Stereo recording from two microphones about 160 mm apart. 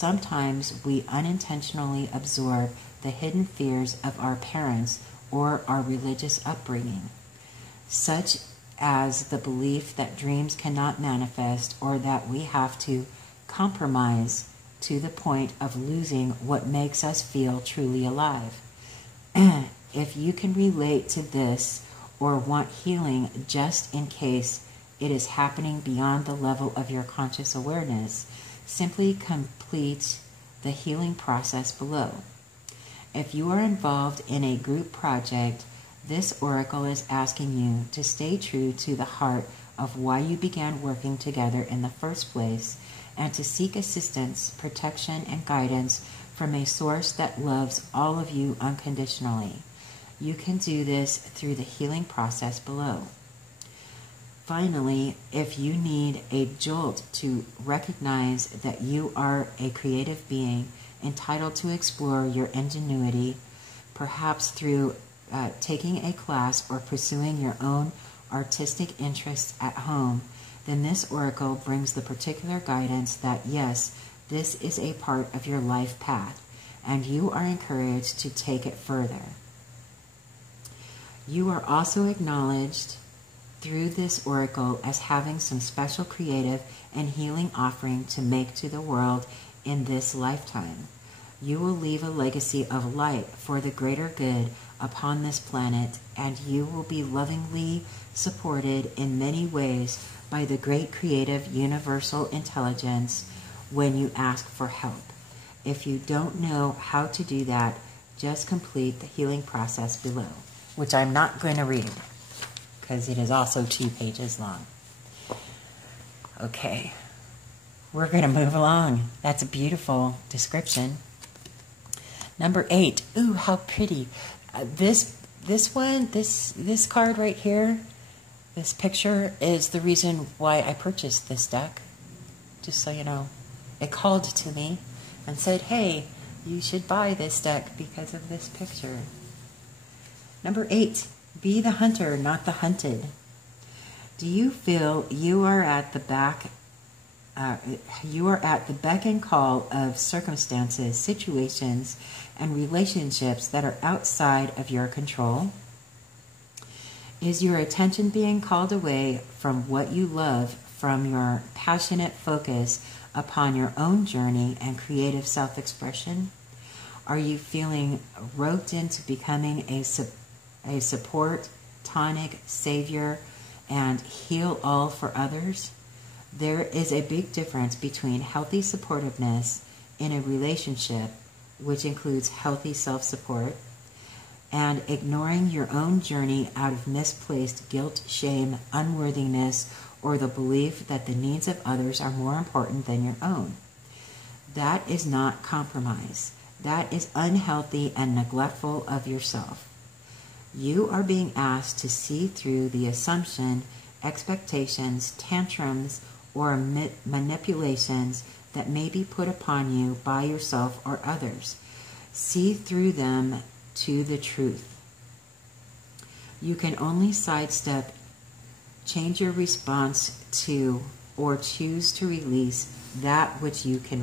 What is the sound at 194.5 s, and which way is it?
Speech, 25° left (ahead or behind).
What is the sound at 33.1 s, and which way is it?
Speech, 35° left (ahead or behind).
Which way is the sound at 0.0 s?
35° left (ahead or behind).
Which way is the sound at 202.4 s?
30° left (ahead or behind).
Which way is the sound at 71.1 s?
30° left (ahead or behind).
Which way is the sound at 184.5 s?
30° left (ahead or behind).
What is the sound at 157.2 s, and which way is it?
Speech, 30° left (ahead or behind).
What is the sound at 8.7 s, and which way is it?
Speech, 30° left (ahead or behind).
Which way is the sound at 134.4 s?
25° left (ahead or behind).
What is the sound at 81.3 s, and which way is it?
Speech, 30° left (ahead or behind).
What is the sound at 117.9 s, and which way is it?
A woman's voice, 40° left (ahead or behind).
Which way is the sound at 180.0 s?
30° left (ahead or behind).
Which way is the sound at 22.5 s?
35° left (ahead or behind).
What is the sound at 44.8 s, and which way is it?
Speech, 30° left (ahead or behind).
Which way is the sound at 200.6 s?
30° left (ahead or behind).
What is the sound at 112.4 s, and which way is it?
A woman's voice, 35° left (ahead or behind).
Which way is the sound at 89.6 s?
30° left (ahead or behind).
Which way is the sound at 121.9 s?
40° left (ahead or behind).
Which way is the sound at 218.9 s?
30° left (ahead or behind).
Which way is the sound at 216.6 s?
30° left (ahead or behind).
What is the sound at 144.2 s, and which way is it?
Speech, 35° left (ahead or behind).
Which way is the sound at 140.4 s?
30° left (ahead or behind).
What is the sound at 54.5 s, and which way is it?
Speech, 30° left (ahead or behind).